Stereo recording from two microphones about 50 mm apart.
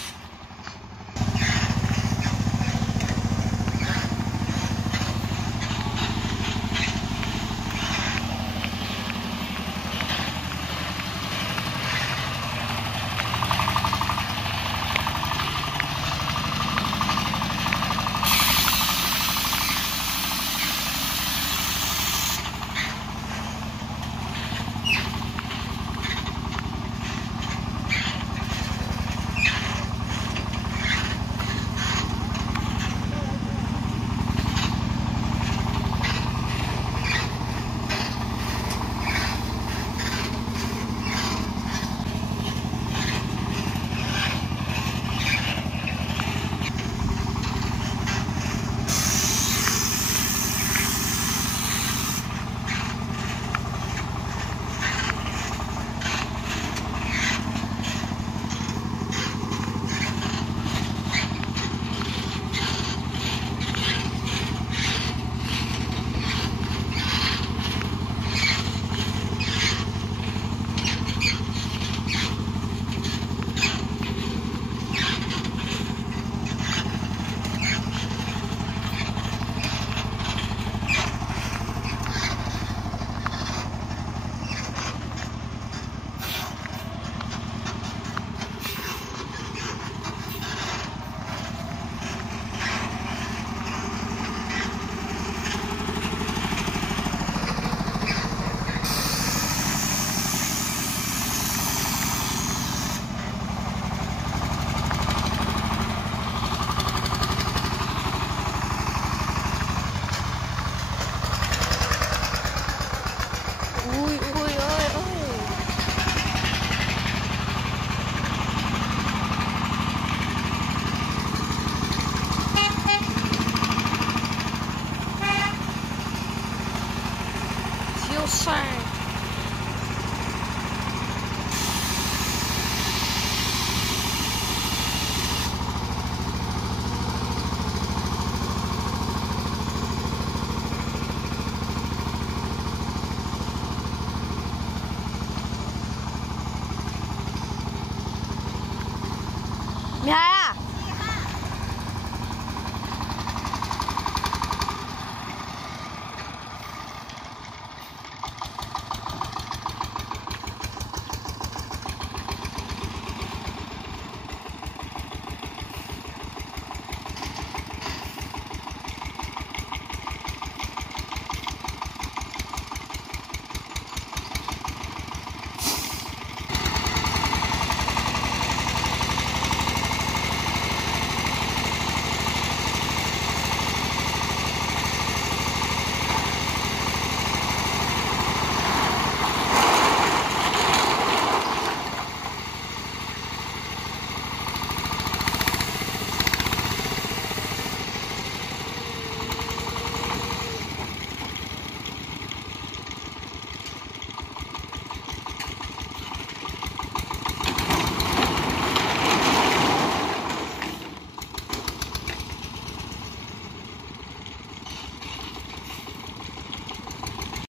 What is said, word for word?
你还啊？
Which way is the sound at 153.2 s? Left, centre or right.
Centre.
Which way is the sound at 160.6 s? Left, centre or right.
Right.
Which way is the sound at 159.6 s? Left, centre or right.
Centre.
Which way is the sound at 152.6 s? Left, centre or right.
Right.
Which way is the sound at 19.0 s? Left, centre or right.
Centre.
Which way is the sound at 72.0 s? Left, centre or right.
Centre.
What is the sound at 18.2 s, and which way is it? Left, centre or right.
Vehicle, centre.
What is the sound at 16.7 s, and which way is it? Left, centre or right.
Vehicle, centre.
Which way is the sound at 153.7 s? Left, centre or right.
Centre.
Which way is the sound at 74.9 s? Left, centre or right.
Centre.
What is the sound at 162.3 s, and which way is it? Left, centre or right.
Vehicle, centre.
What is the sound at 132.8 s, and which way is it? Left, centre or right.
Vehicle, centre.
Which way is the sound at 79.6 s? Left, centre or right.
Centre.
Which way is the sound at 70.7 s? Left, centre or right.
Centre.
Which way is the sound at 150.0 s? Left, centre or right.
Left.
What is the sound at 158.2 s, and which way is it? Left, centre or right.
Engine, centre.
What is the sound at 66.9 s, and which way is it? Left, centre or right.
Vehicle, centre.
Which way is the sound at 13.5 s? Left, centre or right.
Centre.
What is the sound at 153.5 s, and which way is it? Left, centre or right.
Jackhammer, centre.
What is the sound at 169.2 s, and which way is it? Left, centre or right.
Engine, left.